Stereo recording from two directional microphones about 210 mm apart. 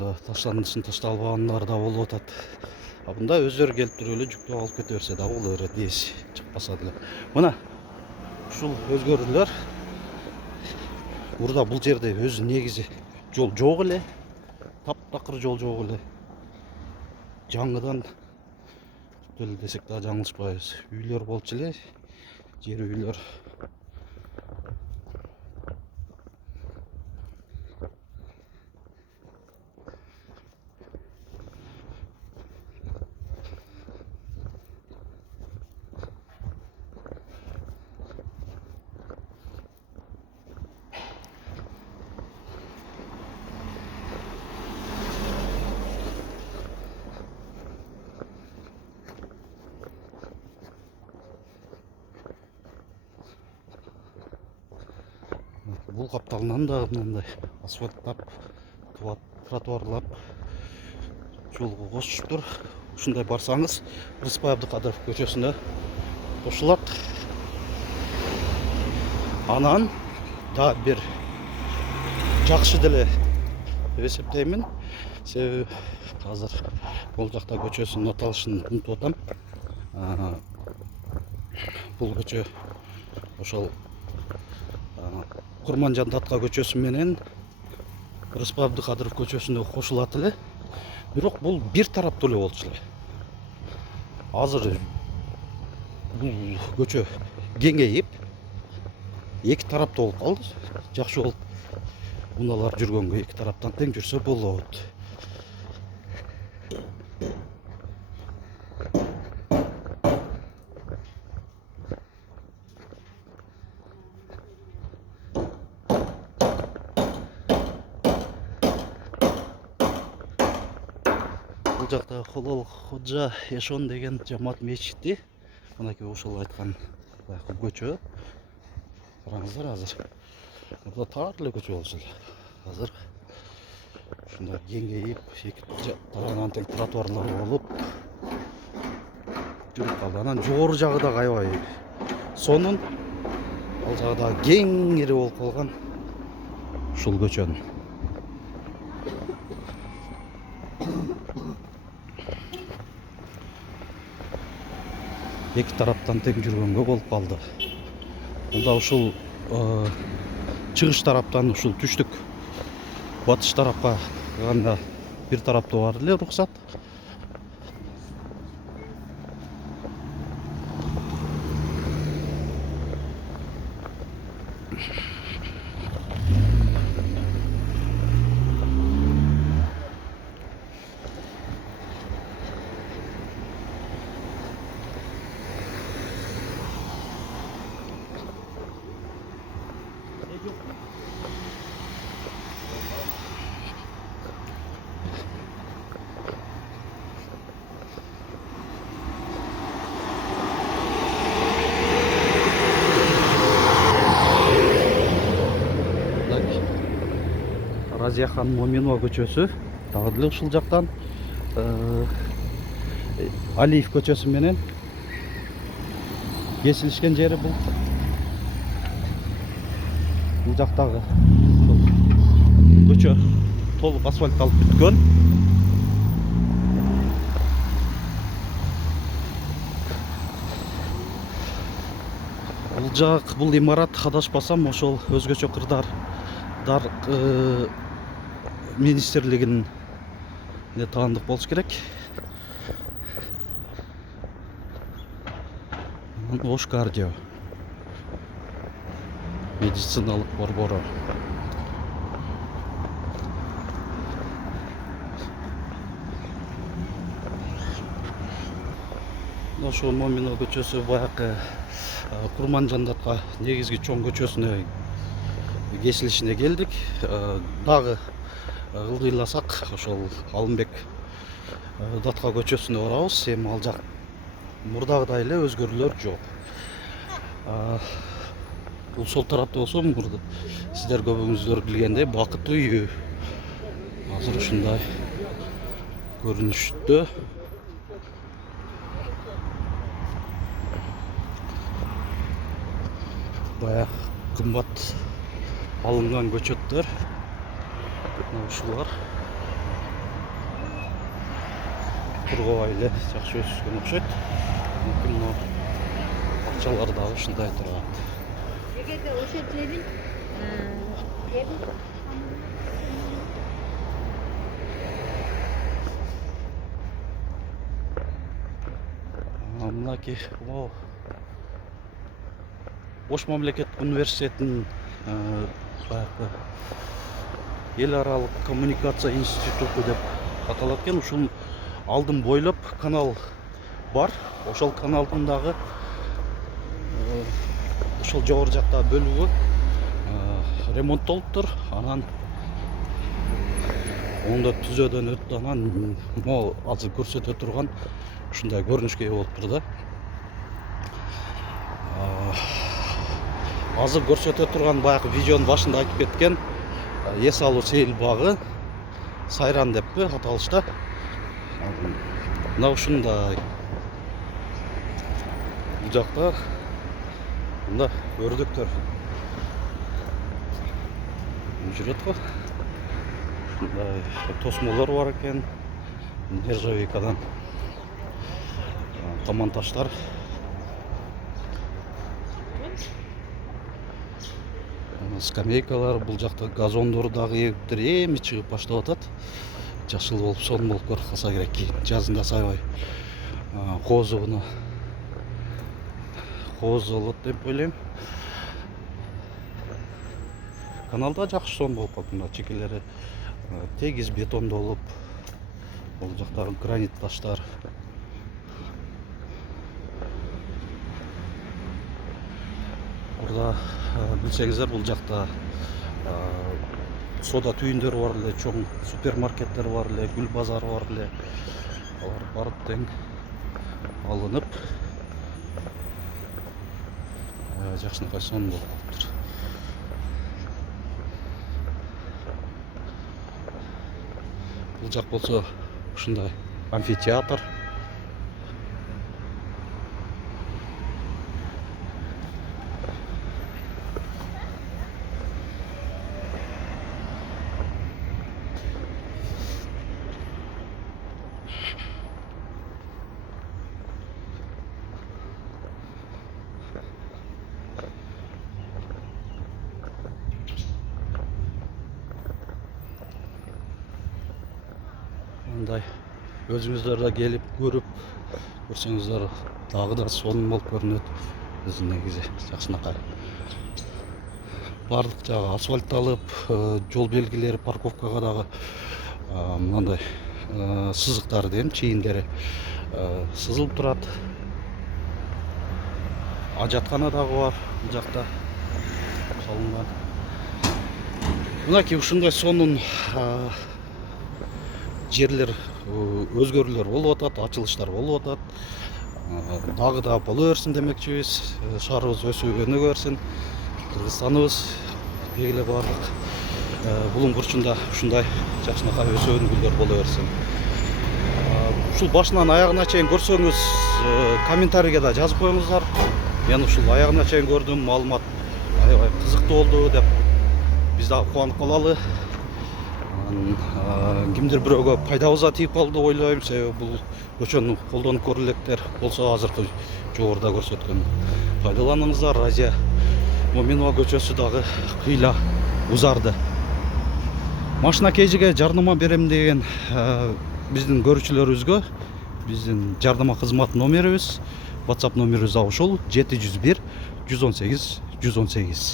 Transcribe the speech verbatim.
таштандысын ташталбагандар да болуп атат. Абында өздөрү келип туруп эле жүктү алып кете берсе да боло берет, ээси чыкпаса деле. Мына ушул өзгөрүүлөр мурда бул жерде өзү негизи жол жок эле, таптакыр жол жок эле. Жаңыдан деле десек да жаңылышпайбыз. Үйлөр болчу эле, жер үйлөр. Бул капталынан да мындай асфальттап, тротуарлап жолго кошуптур. Ушундай барсаңыз, Рыспай Абдыкадыров көчөсүнө кошулат. Анан да бир жакшы деле деп эсептеймин. Себеби азыр бул жакта көчөсүнүн аталышын унутуп атам. Бул көчө ошол Курманжан Татка көчөсү менен Рыспай Абдыкадыров көчөсүнө кошулат эле. Бирок бул бир тараптуу эле болчу эле. Азыр бул көчө кеңейип, эки тараптуу болуп калды. Жакшы болуп, унаалар жүргөнгө эки тараптан тең жүрсө болот. Бул жакта Холол Ходжа Эшон деген жамаат мечити. Мынакей ошол айткан көчө. Караңыздар азыр. Бул тар эле көчө болчу эле. Азыр ушундай кеңейип, эки тарабынан тең тротуарлар болуп жүрүп калды. Анан жогору жагы да аябай сонун, ал жагы да кеңири болуп калган ушул көчөнүн. Эки тараптан тең жүргөнгө болуп калды. Мында ушул чыгыш тараптан ушул түштүк батыш тарапка гана бир тараптуу бар эле уруксат. Разияхан Моминова көчөсү дагы деле ушул жактан Алиев көчөсү менен кесилишкен жери бул. Бул жактагы көчө толук асфальтталып бүткөн. Бул жак, бул имарат адашпасам ошол өзгөчө кырдар дар министрлигинин не таандык болуш керек. Ош кардио медициналык борбору. Ошол Моминова көчөсү баягы Курманжан Татка негизги чоң көчөсүнө кесилишине келдик. Дагы ылдыйласак ошол Алымбек Татка көчөсүнө барабыз. Эми ал жак мурдагыдай эле өзгөрүүлөр жок. Бул сол тарапта болсо мурда сиздер көбүңүздөр билгендей Бакыт үйү. Азыр ушундай көрүнүштө Bayağı kımbat alıngan göçötler. Şular. Turgavayla жақсы өскен ұқсайды. Мүмкін мынау ақшалары дағы шындай тұрған. Егер де өшетілетін мынаки Ош мемлекеттік университетінің ел аралық коммуникация институты деп аталады екен. Ушул алдын бойлап канал бар. Ошол каналдагы ошол жогору жакта бөлүгү ремонттолуптур. Анан онда түзөөдөн өттү. Анан могу азыр көрсөтө турган ушундай көрүнүшкө ээ болуптур да. Азыр көрсөтө турган баягы видеонун башында айтып кеткен эс алуу сейил багы Сайран деппи аталышта. Мына ушундай бул жакта мында өрдөктөр жүрөт го. Ушундай тосмолор бар экен. Нержавейкадан таман таштар. Скамейкалар, бул жакта газондор дагы эгиптер эми чыгып баштап атат. Жашыл болуп, сонун болуп калса керек. Жазында сайбай козугуна кооз болот деп ойлойм. Каналда жакшы сонун болуп калды. Мына чекелери тегиз бетондолуп, бул жактагы гранит таштар. Burada bilsеңиздер, бул жакта сода түйүндөрү бар эле, чоң супермаркеттер бар эле, гүл базары бар эле. Алар барып тең алынып, жакшынакай сонун болуп калыптыр. Бул жак болсо ушундай амфитеатр. Өзүңүздөр да келип көрүп көрсөңүздөр дагы да сонун болуп көрүнөт. Биздин негизи жакшынакай бардык жагы асфальтталып, жол белгилери, парковкага дагы мындай сызыктар дейм, чийиндери сызылып турат. Ажаткана дагы бар бул жакта салынган. Мынакей ушундай сонун жерлер өзгөрүүлөр болуп атат, ачылыштар болуп атат. Дагы да боло берсин демекчибиз. Шаарыбыз өсүп өнүгө берсин. Кыргызстаныбыз дегеле бардык булуң бурчунда ушундай жакшынакай өсүп өнүгүүлөр боло берсин. Ушул башынан аягына чейин көрсөңүз, комментарийге да жазып коюңуздар. Мен ушул аягына чейин көрдүм, маалымат аябай кызыктуу болду деп биз дагы кубанып калалы. Кимдир бирөөгө пайдабызга тийип калды деп ойлойм. Себеби бул көчөнү колдонуп көрө электер болсо азыркы жогоруда көрсөткөн пайдаланыңыздар. Разия Моминова көчөсү дагы кыйла узарды. Машина кейжиге жардама берем деген биздин көрүүчүлөрүбүзгө биздин жардама кызмат номерибиз, WhatsApp номерибиз ушул жети жүз бир жүз он сегиз жүз он сегиз.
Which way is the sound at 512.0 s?
25° left (ahead or behind).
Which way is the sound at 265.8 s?
20° left (ahead or behind).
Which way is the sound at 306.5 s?
20° left (ahead or behind).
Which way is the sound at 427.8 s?
15° left (ahead or behind).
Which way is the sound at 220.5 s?
15° left (ahead or behind).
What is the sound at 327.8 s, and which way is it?
Speech, 10° left (ahead or behind).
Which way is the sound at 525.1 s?
20° left (ahead or behind).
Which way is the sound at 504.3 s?
20° left (ahead or behind).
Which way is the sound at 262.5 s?
25° left (ahead or behind).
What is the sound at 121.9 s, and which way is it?
Speech, centre (ahead or behind).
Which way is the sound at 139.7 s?
10° left (ahead or behind).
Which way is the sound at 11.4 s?
20° left (ahead or behind).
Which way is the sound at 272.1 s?
25° left (ahead or behind).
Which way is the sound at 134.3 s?
20° left (ahead or behind).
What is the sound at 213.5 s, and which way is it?
Speech, 10° left (ahead or behind).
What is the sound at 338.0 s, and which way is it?
Speech, 10° left (ahead or behind).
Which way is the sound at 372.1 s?
30° left (ahead or behind).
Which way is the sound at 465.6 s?
10° left (ahead or behind).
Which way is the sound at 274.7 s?
15° left (ahead or behind).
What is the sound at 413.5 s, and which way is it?
Speech, 15° left (ahead or behind).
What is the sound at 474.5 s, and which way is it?
Speech, 25° left (ahead or behind).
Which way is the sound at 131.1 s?
20° left (ahead or behind).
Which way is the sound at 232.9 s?
25° left (ahead or behind).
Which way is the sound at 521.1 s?
20° left (ahead or behind).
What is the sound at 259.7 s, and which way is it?
Speech, 15° left (ahead or behind).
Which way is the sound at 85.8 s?
25° left (ahead or behind).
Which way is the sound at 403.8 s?
10° left (ahead or behind).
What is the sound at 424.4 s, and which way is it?
Speech, 5° left (ahead or behind).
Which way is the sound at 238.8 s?
20° left (ahead or behind).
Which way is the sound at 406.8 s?
20° left (ahead or behind).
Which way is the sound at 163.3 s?
20° left (ahead or behind).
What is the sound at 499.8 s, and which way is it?
Speech, 25° left (ahead or behind).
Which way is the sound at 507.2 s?
25° left (ahead or behind).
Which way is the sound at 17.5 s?
15° left (ahead or behind).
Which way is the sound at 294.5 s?
15° left (ahead or behind).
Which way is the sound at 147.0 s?
15° left (ahead or behind).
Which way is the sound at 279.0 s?
25° left (ahead or behind).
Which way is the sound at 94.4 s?
15° left (ahead or behind).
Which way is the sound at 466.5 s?
20° left (ahead or behind).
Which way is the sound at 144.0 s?
20° left (ahead or behind).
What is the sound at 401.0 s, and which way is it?
Speech, 5° left (ahead or behind).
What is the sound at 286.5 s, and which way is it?
Speech, 25° left (ahead or behind).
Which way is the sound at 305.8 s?
45° right (ahead or behind).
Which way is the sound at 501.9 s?
20° left (ahead or behind).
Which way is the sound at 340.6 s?
25° left (ahead or behind).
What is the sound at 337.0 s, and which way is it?
Vehicle, 55° left (ahead or behind).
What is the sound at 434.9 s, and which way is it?
A man's voice, 30° left (ahead or behind).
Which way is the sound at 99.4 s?
15° left (ahead or behind).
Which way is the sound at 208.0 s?
15° left (ahead or behind).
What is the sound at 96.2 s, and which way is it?
Speech, 20° left (ahead or behind).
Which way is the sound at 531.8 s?
25° left (ahead or behind).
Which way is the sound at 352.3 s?
25° left (ahead or behind).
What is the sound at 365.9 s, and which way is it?
Speech, 20° left (ahead or behind).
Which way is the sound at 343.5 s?
50° right (ahead or behind).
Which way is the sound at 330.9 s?
5° left (ahead or behind).